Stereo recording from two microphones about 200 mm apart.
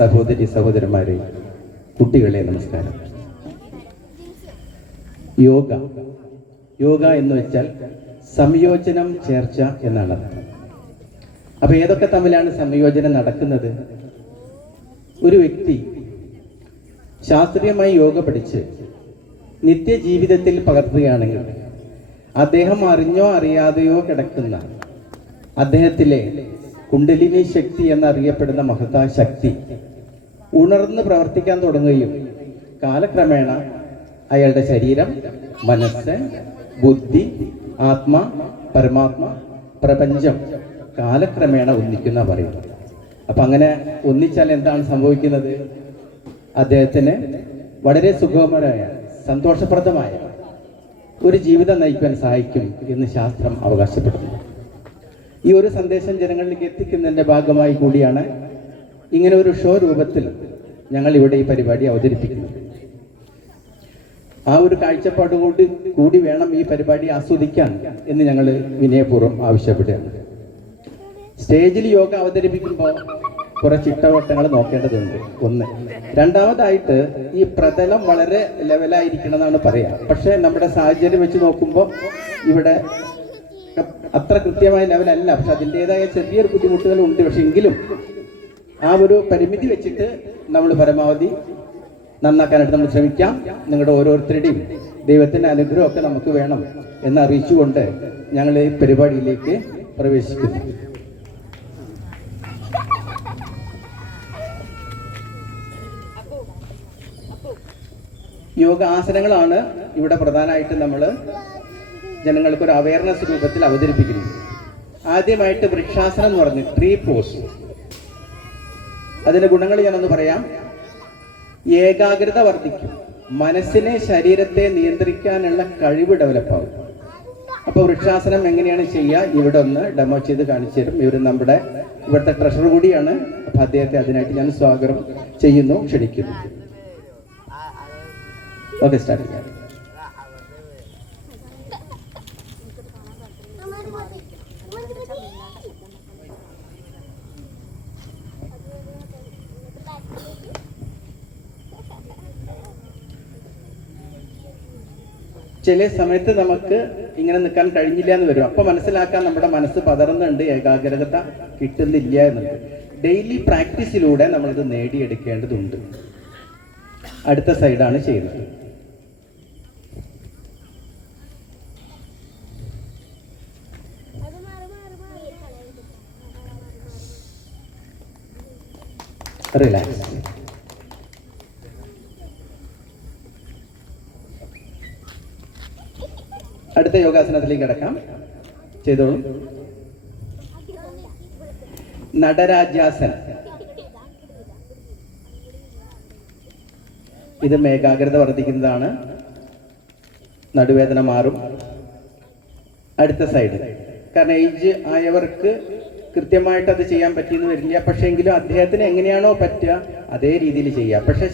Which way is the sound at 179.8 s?
15° left (ahead or behind).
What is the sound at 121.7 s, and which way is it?
Speech, 50° left (ahead or behind).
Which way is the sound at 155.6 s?
50° left (ahead or behind).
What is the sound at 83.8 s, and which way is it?
Speech, 50° left (ahead or behind).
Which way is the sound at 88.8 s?
50° left (ahead or behind).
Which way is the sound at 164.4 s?
50° left (ahead or behind).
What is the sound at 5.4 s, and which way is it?
A man's voice, 50° left (ahead or behind).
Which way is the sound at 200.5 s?
50° left (ahead or behind).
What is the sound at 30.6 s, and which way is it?
A man's voice, 50° left (ahead or behind).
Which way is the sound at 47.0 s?
60° left (ahead or behind).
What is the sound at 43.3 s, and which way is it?
A man's voice, 50° left (ahead or behind).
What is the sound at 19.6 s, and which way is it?
A man's voice, 50° left (ahead or behind).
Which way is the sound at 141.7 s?
20° right (ahead or behind).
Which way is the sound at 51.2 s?
50° left (ahead or behind).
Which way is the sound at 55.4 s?
50° left (ahead or behind).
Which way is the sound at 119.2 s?
55° left (ahead or behind).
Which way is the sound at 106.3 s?
35° left (ahead or behind).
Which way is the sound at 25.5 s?
50° left (ahead or behind).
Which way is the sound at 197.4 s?
50° left (ahead or behind).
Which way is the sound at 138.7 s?
50° left (ahead or behind).